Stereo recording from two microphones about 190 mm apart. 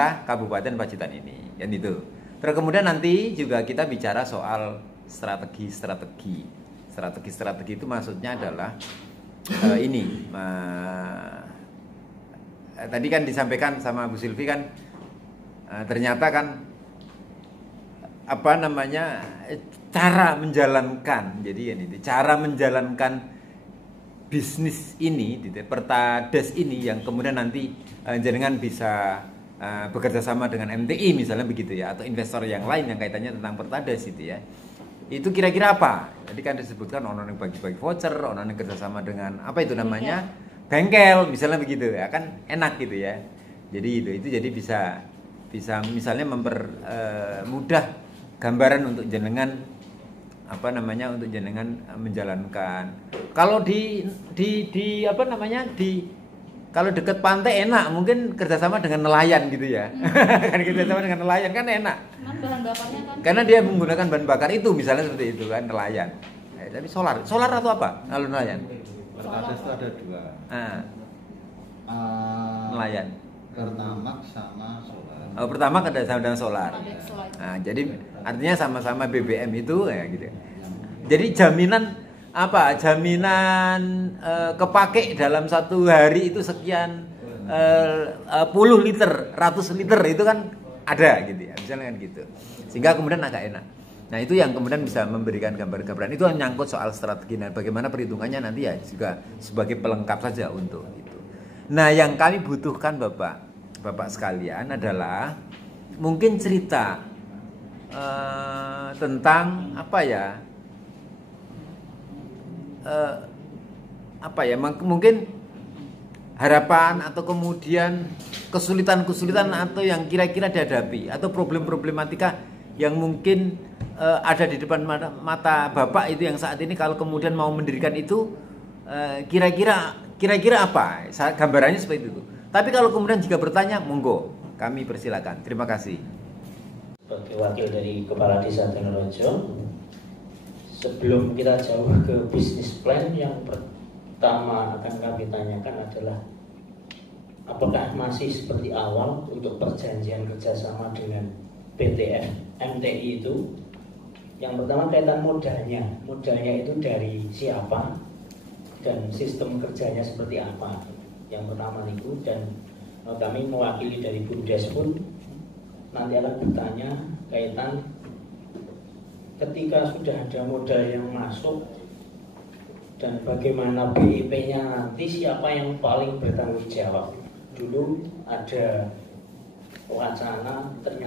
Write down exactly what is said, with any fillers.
Kabupaten Pacitan ini, kan itu. Terus kemudian nanti juga kita bicara soal strategi-strategi. Strategi-strategi itu maksudnya adalah uh, ini. Uh, tadi kan disampaikan sama Bu Silvi kan, uh, ternyata kan apa namanya cara menjalankan. Jadi ya ini cara menjalankan bisnis ini, Pertades ini yang kemudian nanti uh, jenengan bisa Uh, bekerja sama dengan M T I misalnya begitu ya, atau investor yang lain yang kaitannya tentang Pertades itu ya. Itu kira-kira apa? Tadi kan disebutkan ono yang bagi-bagi voucher, ono yang kerjasama dengan apa itu namanya bengkel misalnya begitu ya, kan enak gitu ya. Jadi itu itu jadi bisa bisa misalnya mempermudah uh, gambaran untuk jenengan apa namanya untuk jenengan uh, menjalankan. Kalau di di di apa namanya di kalau dekat pantai enak, mungkin kerjasama dengan nelayan gitu ya. Hmm. Kan kerjasama dengan nelayan kan enak. Bahan bakarnya kan. Karena dia menggunakan bahan bakar itu, misalnya seperti itu kan nelayan. Eh, tapi solar, solar atau apa? Kalau nelayan? Pertades itu ada dua. Ah. Uh, nelayan. Pertamax sama solar. Oh, Pertamax ada sama dengan solar. Nah, jadi artinya sama-sama B B M itu ya gitu. Jadi jaminan apa jaminan uh, kepake dalam satu hari itu sekian uh, uh, puluh liter, ratus liter itu kan ada gitu ya, misalnya kan gitu, sehingga kemudian agak enak. Nah itu yang kemudian bisa memberikan gambar-gambaran itu yang nyangkut soal strategi dan bagaimana perhitungannya nanti ya juga sebagai pelengkap saja untuk itu. Nah yang kami butuhkan bapak bapak sekalian adalah mungkin cerita uh, tentang apa ya. Uh, apa ya mungkin harapan atau kemudian kesulitan-kesulitan atau yang kira-kira dihadapi atau problem-problematika yang mungkin uh, ada di depan mata, mata Bapak itu yang saat ini kalau kemudian mau mendirikan itu uh, kira-kira kira-kira apa gambarannya seperti itu. Tapi kalau kemudian jika bertanya monggo kami persilakan. Terima kasih. Sebagai wakil dari Kepala Desa Donorejo, sebelum kita jauh ke bisnis plan, yang pertama akan kami tanyakan adalah apakah masih seperti awal untuk perjanjian kerjasama dengan P T F M T I itu? Yang pertama kaitan modalnya, modalnya itu dari siapa dan sistem kerjanya seperti apa? Yang pertama itu, dan kami mewakili dari Bumdes pun nanti akan bertanya kaitan ketika sudah ada modal yang masuk dan bagaimana B I P-nya nanti, siapa yang paling bertanggung jawab. Dulu ada wacana ternyata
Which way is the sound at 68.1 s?
5° left (ahead or behind).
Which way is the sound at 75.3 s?
Centre (ahead or behind).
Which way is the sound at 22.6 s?
Centre (ahead or behind).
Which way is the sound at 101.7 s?
Centre (ahead or behind).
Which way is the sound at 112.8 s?
Centre (ahead or behind).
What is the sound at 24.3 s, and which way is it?
A man's voice, centre (ahead or behind).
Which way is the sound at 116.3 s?
Centre (ahead or behind).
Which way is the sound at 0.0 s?
5° left (ahead or behind).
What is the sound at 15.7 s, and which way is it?
A man's voice, centre (ahead or behind).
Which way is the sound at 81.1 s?
5° left (ahead or behind).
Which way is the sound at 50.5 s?
5° left (ahead or behind).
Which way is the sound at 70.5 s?
Centre (ahead or behind).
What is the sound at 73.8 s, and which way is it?
A man's voice, 60° right (ahead or behind).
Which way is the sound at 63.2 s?
5° left (ahead or behind).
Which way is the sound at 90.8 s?
Centre (ahead or behind).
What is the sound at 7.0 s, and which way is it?
A man's voice, 5° left (ahead or behind).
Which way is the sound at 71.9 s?
60° right (ahead or behind).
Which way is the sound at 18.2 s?
Centre (ahead or behind).